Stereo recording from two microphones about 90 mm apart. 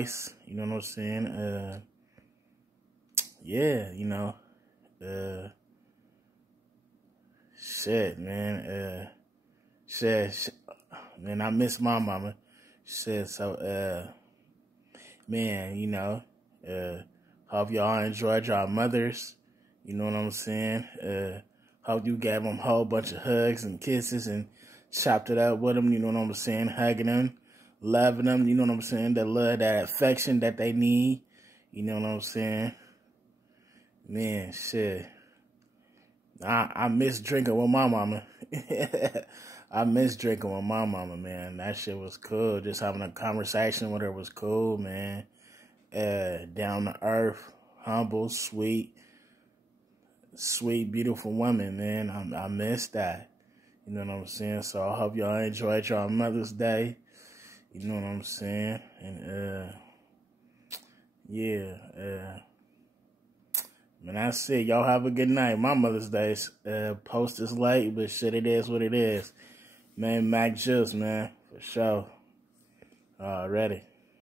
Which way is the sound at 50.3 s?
35° right (ahead or behind).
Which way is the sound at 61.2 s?
30° right (ahead or behind).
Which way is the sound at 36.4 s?
30° right (ahead or behind).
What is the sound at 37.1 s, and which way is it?
Speech, 35° right (ahead or behind).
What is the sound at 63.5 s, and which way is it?
Speech, 35° right (ahead or behind).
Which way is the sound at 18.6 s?
35° right (ahead or behind).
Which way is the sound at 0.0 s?
30° right (ahead or behind).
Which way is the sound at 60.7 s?
35° right (ahead or behind).